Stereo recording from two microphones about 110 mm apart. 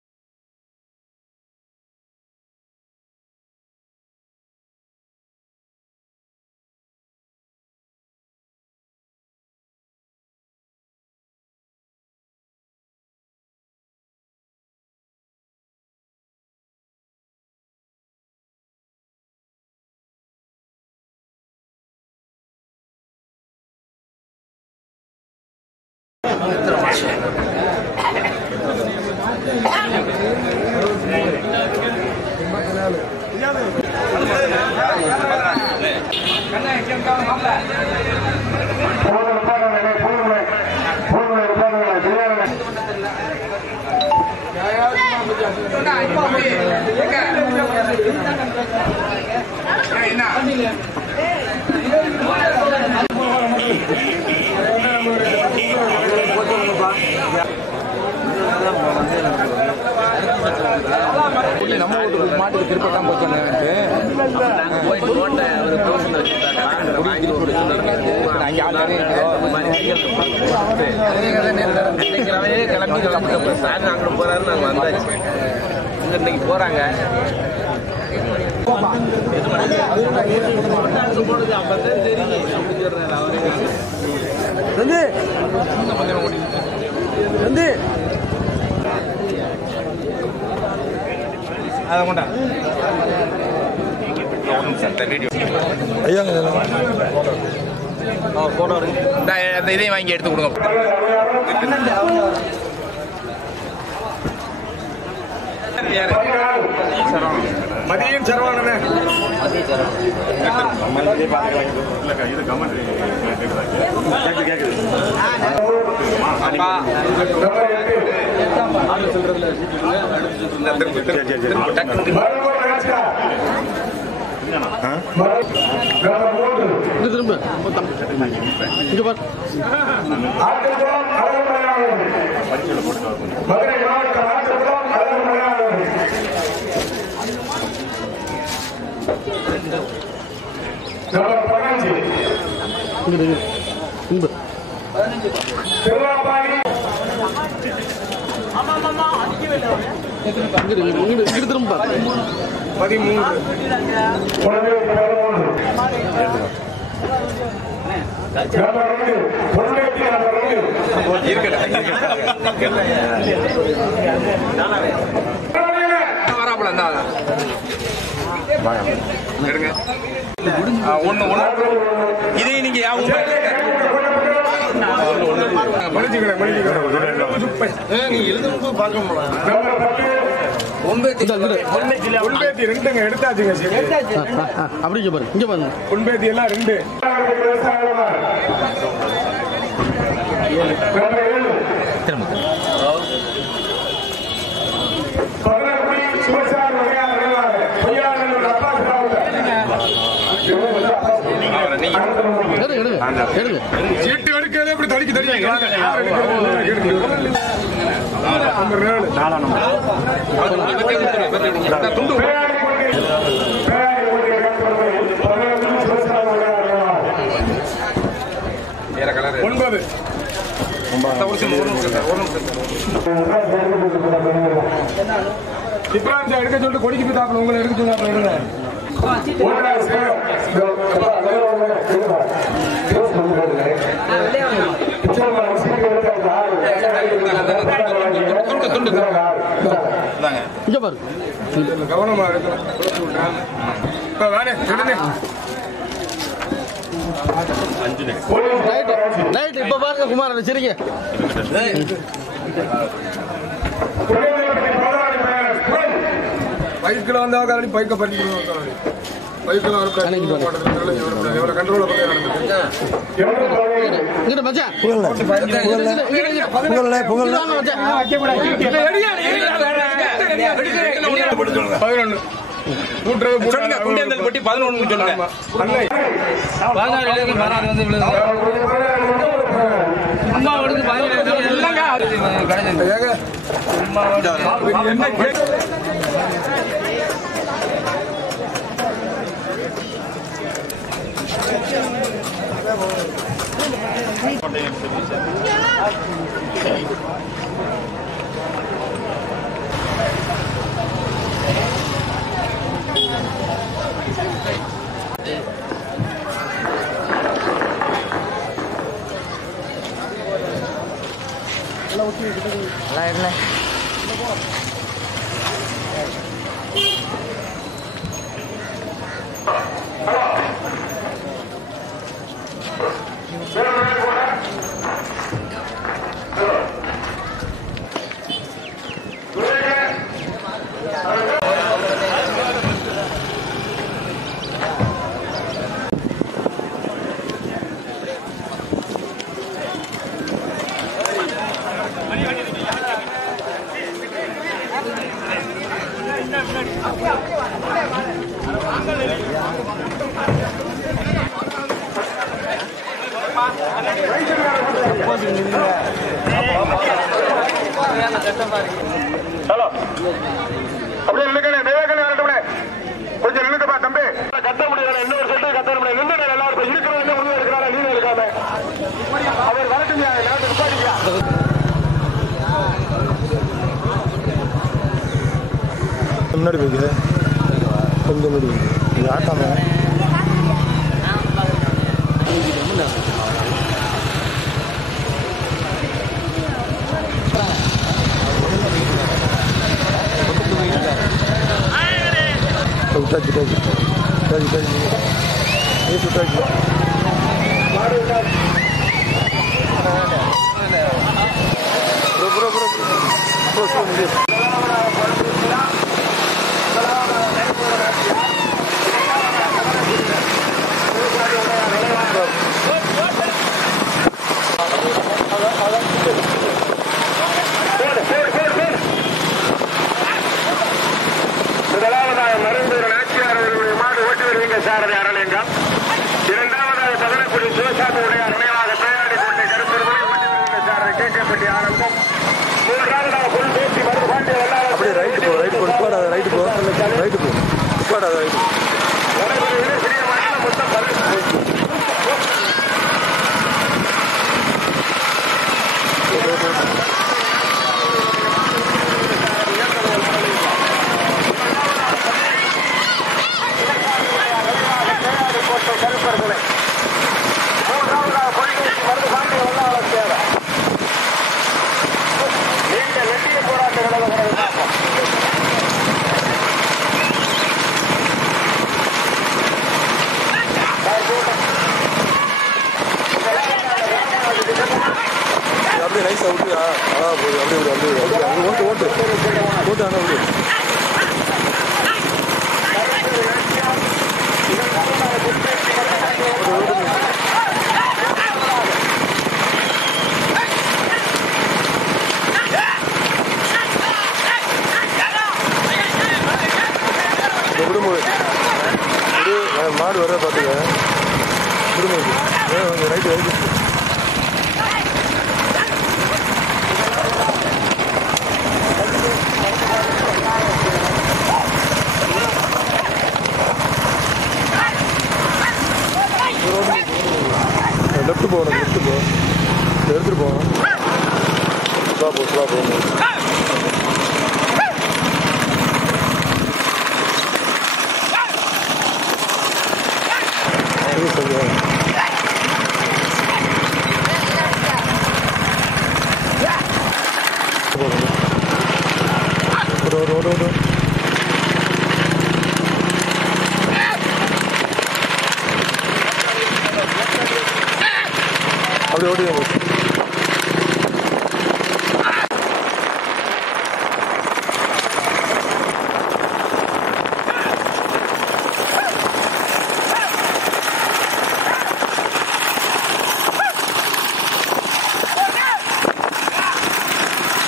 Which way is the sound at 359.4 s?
15° right (ahead or behind).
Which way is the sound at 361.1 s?
20° right (ahead or behind).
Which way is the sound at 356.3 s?
Centre (ahead or behind).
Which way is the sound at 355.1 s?
Centre (ahead or behind).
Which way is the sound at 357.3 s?
Centre (ahead or behind).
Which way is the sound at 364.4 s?
60° left (ahead or behind).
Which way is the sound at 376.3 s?
Centre (ahead or behind).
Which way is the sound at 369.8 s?
30° left (ahead or behind).